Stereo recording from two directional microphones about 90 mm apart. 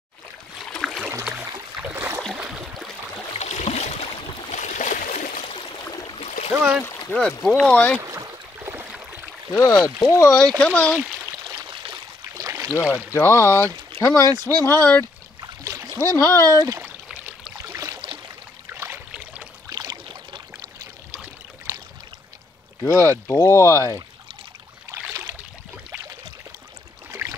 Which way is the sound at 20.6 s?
40° right (ahead or behind).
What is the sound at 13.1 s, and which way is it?
Speech, 30° left (ahead or behind).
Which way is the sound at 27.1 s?
25° right (ahead or behind).